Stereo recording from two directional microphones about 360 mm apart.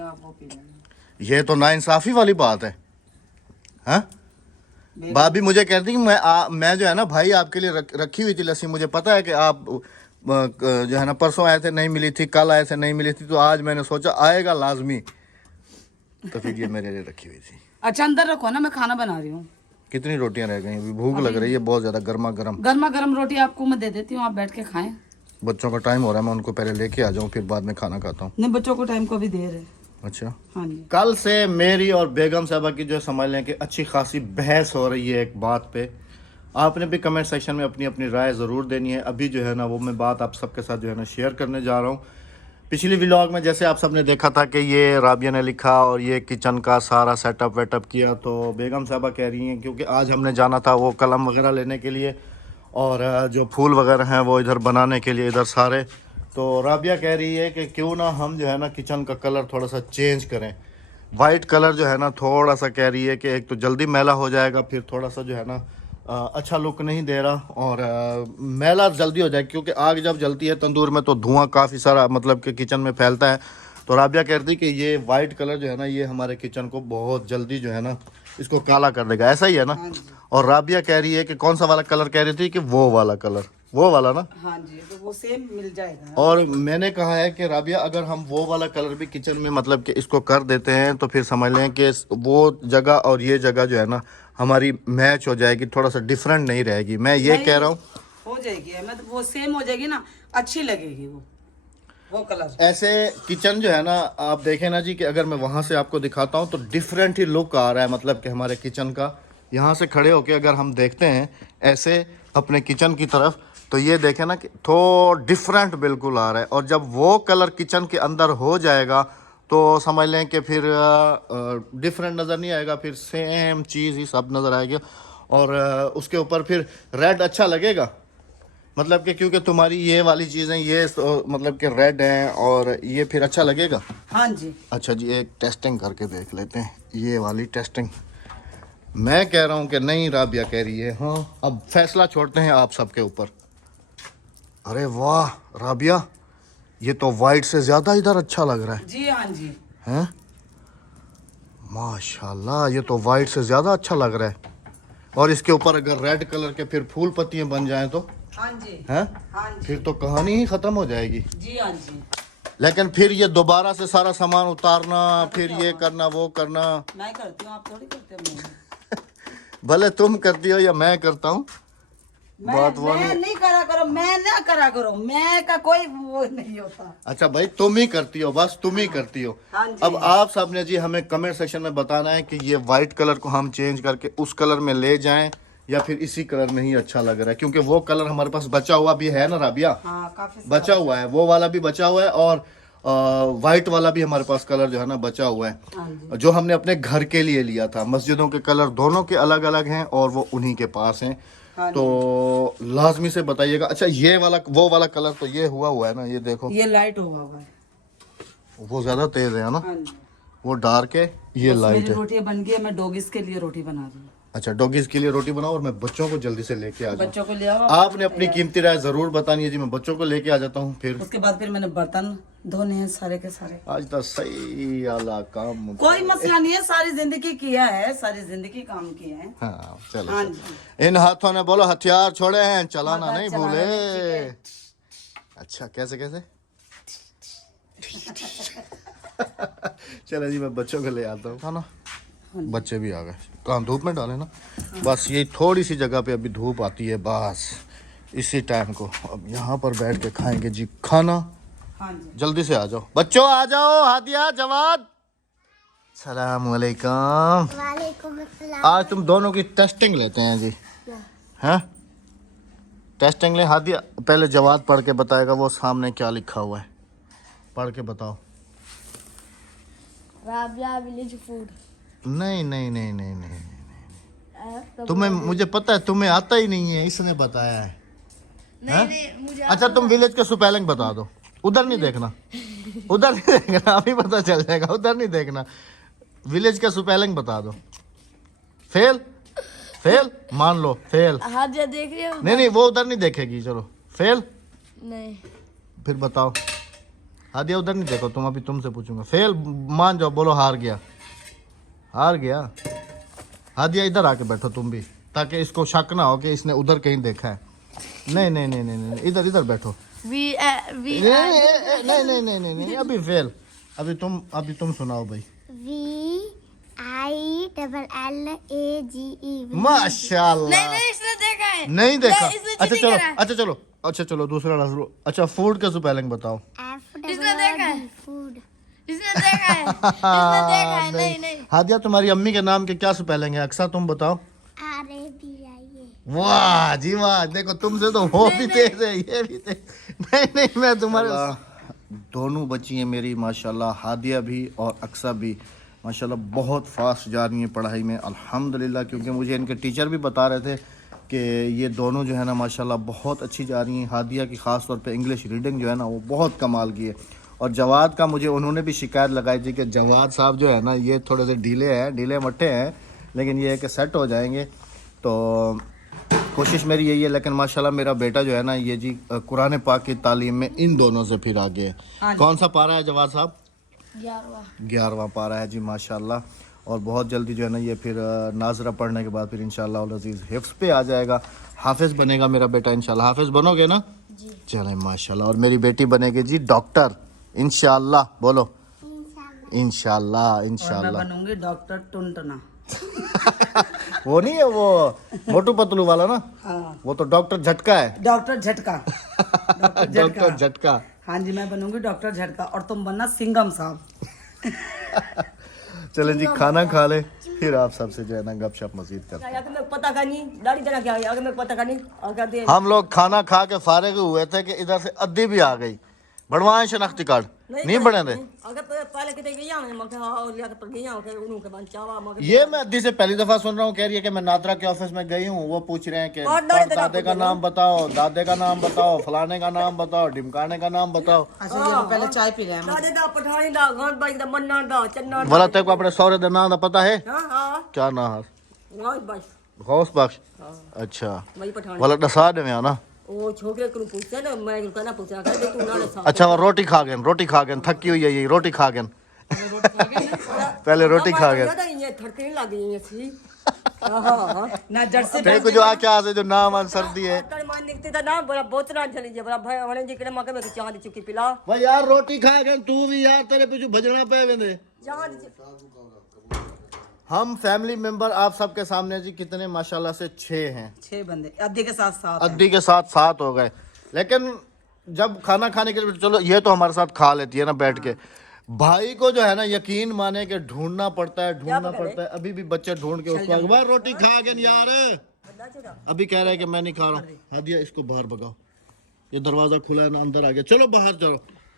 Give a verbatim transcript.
आपको पी लेना। ये तो नाइंसाफी वाली बात है। हाँ भाभी मुझे कहती कि मैं आ, मैं जो है ना भाई आपके लिए रख, रखी हुई थी लस्सी। मुझे पता है कि आप जो है ना परसों आए थे नहीं मिली थी, कल आए थे नहीं मिली थी, तो आज मैंने सोचा आएगा लाजमी, तो फिर ये मेरे लिए रखी हुई थी। अच्छा अंदर रखो ना, मैं खाना बना रही हूँ। कितनी रोटियां रह गई? अभी भूख लग रही है बहुत ज्यादा। गर्मा गर्म गर्मा गर्म रोटी आपको मैं दे देती हूँ, आप बैठ के खाएं। बच्चों का टाइम हो रहा है, मैं उनको पहले लेके आ जाऊँ फिर बाद में खाना खाता हूँ। नहीं बच्चों को टाइम को भी देर है। अच्छा हाँ जी। कल से मेरी और बेगम साहबा की जो समझ लें कि अच्छी खासी बहस हो रही है एक बात पे। आपने भी कमेंट सेक्शन में अपनी अपनी राय ज़रूर देनी है। अभी जो है ना वो मैं बात आप सबके साथ जो है ना शेयर करने जा रहा हूँ। पिछली व्लॉग में जैसे आप सबने देखा था कि ये राबिया ने लिखा और ये किचन का सारा सेटअप वेटअप किया, तो बेगम साहबा कह रही हैं क्योंकि आज हमने जाना था वो कलम वगैरह लेने के लिए और जो फूल वगैरह हैं वो इधर बनाने के लिए इधर सारे, तो राबिया कह रही है कि क्यों ना हम जो है ना किचन का कलर थोड़ा सा चेंज करें। वाइट कलर जो है ना थोड़ा सा कह रही है कि एक तो जल्दी मैला हो जाएगा, फिर थोड़ा सा जो है ना आ, अच्छा लुक नहीं दे रहा और आ, मैला जल्दी हो जाए क्योंकि आग जब जलती है तंदूर में तो धुआं काफ़ी सारा मतलब कि किचन में फैलता है। तो राबिया कहती कि ये वाइट कलर जो है ना ये हमारे किचन को बहुत जल्दी जो है ना इसको काला कर देगा, ऐसा ही है ना। और राबिया कह रही है कि कौन सा वाला कलर कह रही थी कि वो वाला कलर, वो वाला ना। हाँ जी, तो वो सेम मिल जाएगा। और मैंने कहा है कि राबिया अगर हम वो वाला कलर भी किचन में मतलब कि इसको कर देते हैं तो फिर समझ लें कि वो जगह और ये जगह जो है ना हमारी मैच हो जाएगी, थोड़ा सा डिफरेंट नहीं रहेगी। मैं ये कह रहा हूँ हो जाएगी, मतलब वो सेम हो जाएगी ना, अच्छी लगेगी वो वो कलर। ऐसे किचन जो है ना आप देखें ना जी कि अगर मैं वहाँ से आपको दिखाता हूँ तो डिफरेंट ही लुक आ रहा है मतलब कि हमारे किचन का। यहाँ से खड़े होके अगर हम देखते हैं ऐसे अपने किचन की तरफ तो ये देखें ना कि थोड़ा डिफरेंट बिल्कुल आ रहा है। और जब वो कलर किचन के अंदर हो जाएगा तो समझ लें कि फिर डिफरेंट नज़र नहीं आएगा, फिर सेम चीज़ ही सब नज़र आएगी। और आ, उसके ऊपर फिर रेड अच्छा लगेगा मतलब कि क्योंकि तुम्हारी ये वाली चीज़ें ये तो, मतलब कि रेड हैं और ये फिर अच्छा लगेगा। हाँ जी। अच्छा जी एक टेस्टिंग करके देख लेते हैं, ये वाली टेस्टिंग। मैं कह रहा हूँ कि नहीं, राबिया कह रही है हाँ। अब फैसला छोड़ते हैं आप सबके ऊपर। अरे वाह राबिया, ये तो वाइट से ज़्यादा इधर अच्छा लग रहा है। जी हाँ जी। हैं माशाल्लाह, ये तो वाइट से ज़्यादा अच्छा लग रहा है। और इसके ऊपर अगर रेड कलर के फिर फूल पत्तियाँ बन जाएं तो हाँ जी हैं हाँ जी, फिर तो कहानी ही ख़त्म हो जाएगी। जी हाँ जी। लेकिन फिर ये दोबारा से सारा सामान उतारना, फिर ये करना वो करना। मैं करती हूँ, आप थोड़ी करते हो। भले तुम करती हो या मैं करता हूँ, बात वो नहीं, नहीं करा करो, मैं ना करा करो, मैं का कोई वो नहीं होता। अच्छा भाई तुम ही करती हो, बस तुम ही करती हो। हाँ अब आप सब ने जी हमें कमेंट सेक्शन में बताना है कि ये वाइट कलर को हम चेंज करके उस कलर में ले जाएं या फिर इसी कलर में ही अच्छा लग रहा है, क्योंकि वो कलर हमारे पास बचा हुआ भी है ना राबिया। हाँ, काफी बचा हुआ है, वो वाला भी बचा हुआ है और वाइट वाला भी हमारे पास कलर जो है ना बचा हुआ है, जो हमने अपने घर के लिए लिया था। मस्जिदों के कलर दोनों के अलग अलग हैं और वो उन्हीं के पास हैं। हाँ तो लाजमी से बताइएगा। अच्छा ये वाला वो वाला कलर तो ये हुआ हुआ है ना, ये देखो ये लाइट हुआ हुआ है, वो ज्यादा तेज है ना। हाँ वो डार्क है, ये लाइट है। रोटियां बन गई है, मैं डॉगीज के लिए रोटी बना रही हूँ। अच्छा डॉगीज के लिए रोटी बनाओ और मैं बच्चों को जल्दी से लेके आ जाऊँ। बच्चों को ले आओ, आपने अपनी कीमती राय जरूर बतानी है जी। मैं बच्चों को लेके आ जाता हूँ, फिर उसके बाद फिर मैंने बर्तन धोने हैं सारे के सारे। आज तो सही आला काम, कोई मसला नहीं है, सारी जिंदगी किया है, सारी जिंदगी काम किया है। हाँ चलो हाँ, इन हाथों ने बोलो हथियार छोड़े हैं, चलाना नहीं भूले। अच्छा कैसे कैसे चलो जी मैं बच्चों को ले आता हूँ। है ना बच्चे भी आ गए, कहाँ धूप में डाले ना। बस ये थोड़ी सी जगह पे अभी धूप आती है, बस इसी टाइम को अब यहाँ पर बैठ के खाएंगे जी खाना। हाँ जी। जल्दी से आ जाओ बच्चों, आ जाओ, हादिया, जवाद। अस्सलामुअलैकुम। वालेकुम अस्सलाम। आज तुम दोनों की टेस्टिंग लेते हैं जी। हैं? टेस्टिंग ले। हादी पहले जवाब पढ़ के बताएगा वो सामने क्या लिखा हुआ है, पढ़ के बताओ। Rabia village food. नहीं नहीं नहीं नहीं नहीं नहीं तुम्हें, मुझे पता है तुम्हें आता ही नहीं है, इसने बताया है। नहीं, नहीं, मुझे अच्छा तुम विलेज के स्पेलिंग बता दो। उधर नहीं देखना, उधर नहीं देखना, अभी पता चल जाएगा। उधर नहीं देखना, विलेज का स्पेलिंग बता दो। फेल फेल मान लो, फेल। हादिया देख रही है? नहीं नहीं वो उधर नहीं देखेगी। चलो फेल। नहीं फिर बताओ। हादिया उधर नहीं देखो, तुम अभी तुमसे पूछूंगा। फेल मान जाओ, बोलो हार गया, हार गया। हादिया इधर आके बैठो तुम भी, ताकि इसको शक ना हो कि इसने उधर कहीं देखा है। नहीं नहीं नहीं नहीं नहीं इधर इधर बैठो। वी वी नहीं नहीं नहीं नहीं नहीं अभी फेल। अभी तुम अभी तुम सुनाओ भाई। We I double L A जी ई। माशाल्लाह। नहीं नहीं इसने देखा है। नहीं देखा? अच्छा चलो अच्छा चलो अच्छा चलो दूसरा लफ्ज़। अच्छा फूड का स्पेलिंग बताओ। इसने देखा है फूड। इसने देखा है। इसने देखा है। नहीं नहीं हादिया तुम्हारी अम्मी के नाम के क्या स्पेलिंग है? अक्सा तुम बताओ। आर ए बी आई ए। वाह जी वाह, देखो तुमसे तो वो भी तेज है, ये भी तेज। नहीं नहीं मैं तुम्हारे दोनों बच्ची हैं मेरी माशाल्लाह। हादिया भी और अक्सा भी माशाल्लाह बहुत फास्ट जा रही हैं पढ़ाई में अल्हम्दुलिल्लाह। क्योंकि मुझे इनके टीचर भी बता रहे थे कि ये दोनों जो है ना माशाल्लाह बहुत अच्छी जा रही हैं। हादिया की ख़ास तौर पे इंग्लिश रीडिंग जो है ना वो बहुत कमाल की है। और जवाद का मुझे उन्होंने भी शिकायत लगाई थी कि जवाद साहब जो है ना ये थोड़े से ढीले हैं, ढीले मट्ठे हैं, लेकिन ये है कि सेट हो जाएंगे। तो कोशिश मेरी यही है। लेकिन माशाल्लाह मेरा बेटा जो है ना ये जी कुरान पाक की तालीम में इन दोनों से फिर आगे है। कौन सा पारा है जवाद साहब? ग्यारहवां ग्यारहवां पारा है जी माशाल्लाह। और बहुत जल्दी जो है ना ये फिर नाजरा पढ़ने के बाद फिर इंशाल्लाह अज़ीज़ हिफ्ज़ पे आ जाएगा, हाफिज़ बनेगा मेरा बेटा इंशाल्लाह। हाफिज़ बनोगे ना जी? चलें माशाल्लाह। और मेरी बेटी बनेगी जी डॉक्टर इंशाल्लाह। बोलो इंशाल्लाह इंशाल्लाह। बनूंगी डॉक्टर टुनटना। वो नहीं है वो मोटू पतलू वाला ना? हाँ। वो तो डॉक्टर झटका है। डॉक्टर झटका। डॉक्टर झटका। हाँ जी मैं बनूंगी डॉक्टर झटका और तुम बनना सिंघम साहब। चलें जी खाना खा ले, फिर आप सबसे जो है ना गपशप मजीद करते हैं। पता का नहीं दाढ़ी जरा क्या है, अगर पता का नहीं। हम लोग खाना खा के फारिग हुए थे कि इधर से अद्दी भी आ गई। बढ़वाएं शनाख्ती कार्ड नहीं बने थे। ये मैं अद्दी से पहली दफा सुन रहा हूँ, कह रही है कि मैं नादरा के ऑफिस में गई हूँ। वो पूछ रहे हैं कि दादे का नाम बताओ, दादे का नाम बताओ, फलाने का नाम बताओ, ढिमकाने का नाम बताओ। पहले चाय पी रहे हैं। बोला तेरे को अपने सौरे का नाम पता है? क्या नाम है? गौस बख्श। अच्छा बोला दसा दे में ना वो छोकरे को पूछता ना, मैं उनका ना पूछा कर दे तू ना। अच्छा वो रोटी खा गए, रोटी खा गए, थकी हुई है ये, रोटी खा गए। पहले रोटी खा गए। ये थड़कने लगी है सी। हां ना जड़ से देखो जो आ क्या से जो नाम आंसर दिए कर मान निकते था ना बड़ा बहुत ना चली जे बड़ा भाई वने जी के मके में चाह दी चुकी पिला। भाई यार रोटी खा गए तू भी यार, तेरे पे जो भजना पे वेंदे चाह दी। हम फैमिली मेंबर आप सबके सामने जी कितने माशाल्लाह से छह हैं। छह बंदे अद्दी के साथ सात अद्दी के साथ सात हो गए। लेकिन जब खाना खाने के लिए चलो ये तो हमारे साथ खा लेती है ना बैठ के। भाई को जो है ना यकीन माने कि ढूंढना पड़ता है ढूंढना पड़ता है। अभी भी बच्चे ढूंढ के उसको अखबार रोटी खा गए यार। अभी कह रहा है कि मैं नहीं खा रहा हूँ। हादिया इसको बाहर भगाओ, ये दरवाजा खुला है ना अंदर आ गया। चलो बाहर चलो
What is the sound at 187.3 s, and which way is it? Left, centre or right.
Speech, left.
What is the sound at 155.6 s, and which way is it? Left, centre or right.
Speech, left.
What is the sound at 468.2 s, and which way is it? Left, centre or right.
A man's voice, centre.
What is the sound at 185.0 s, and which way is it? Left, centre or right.
A man's voice, left.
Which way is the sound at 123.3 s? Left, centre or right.
Left.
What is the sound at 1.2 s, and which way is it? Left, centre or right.
Speech, centre.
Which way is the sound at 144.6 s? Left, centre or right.
Centre.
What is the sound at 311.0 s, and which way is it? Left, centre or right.
A man's voice, centre.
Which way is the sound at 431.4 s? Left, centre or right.
Centre.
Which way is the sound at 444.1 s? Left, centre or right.
Centre.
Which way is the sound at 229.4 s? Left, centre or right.
Centre.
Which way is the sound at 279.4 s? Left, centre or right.
Centre.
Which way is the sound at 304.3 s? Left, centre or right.
Centre.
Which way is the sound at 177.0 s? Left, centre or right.
Left.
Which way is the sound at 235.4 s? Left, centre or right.
Centre.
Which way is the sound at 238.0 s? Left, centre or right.
Centre.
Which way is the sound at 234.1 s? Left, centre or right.
Centre.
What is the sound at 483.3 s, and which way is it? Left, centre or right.
A man's voice, centre.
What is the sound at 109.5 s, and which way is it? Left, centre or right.
A man's voice, left.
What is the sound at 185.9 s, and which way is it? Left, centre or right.
Speech, centre.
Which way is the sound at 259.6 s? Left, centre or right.
Centre.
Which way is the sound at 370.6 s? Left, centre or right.
Right.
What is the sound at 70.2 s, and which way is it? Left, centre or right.
A man's voice, centre.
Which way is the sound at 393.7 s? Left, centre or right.
Centre.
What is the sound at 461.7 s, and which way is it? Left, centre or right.
A man's voice, centre.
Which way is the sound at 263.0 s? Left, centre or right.
Centre.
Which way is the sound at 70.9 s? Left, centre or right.
Centre.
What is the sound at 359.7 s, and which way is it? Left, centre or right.
A man's voice, right.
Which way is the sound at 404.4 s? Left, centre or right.
Centre.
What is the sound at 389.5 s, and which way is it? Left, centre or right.
Speech, centre.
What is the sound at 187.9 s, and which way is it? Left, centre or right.
A man's voice, centre.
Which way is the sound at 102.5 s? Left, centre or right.
Centre.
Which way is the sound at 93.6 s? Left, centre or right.
Centre.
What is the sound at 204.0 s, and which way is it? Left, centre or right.
Speech, left.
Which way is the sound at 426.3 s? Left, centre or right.
Centre.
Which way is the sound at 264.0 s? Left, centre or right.
Centre.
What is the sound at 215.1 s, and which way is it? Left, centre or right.
A man's voice, centre.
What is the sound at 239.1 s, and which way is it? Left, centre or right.
Speech, centre.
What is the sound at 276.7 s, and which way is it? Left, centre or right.
Speech, left.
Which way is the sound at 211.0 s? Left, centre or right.
Left.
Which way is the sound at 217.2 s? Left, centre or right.
Right.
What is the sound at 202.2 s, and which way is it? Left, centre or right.
Mantra, centre.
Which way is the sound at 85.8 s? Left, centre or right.
Centre.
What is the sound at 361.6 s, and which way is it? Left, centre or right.
A man's voice, centre.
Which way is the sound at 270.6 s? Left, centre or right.
Centre.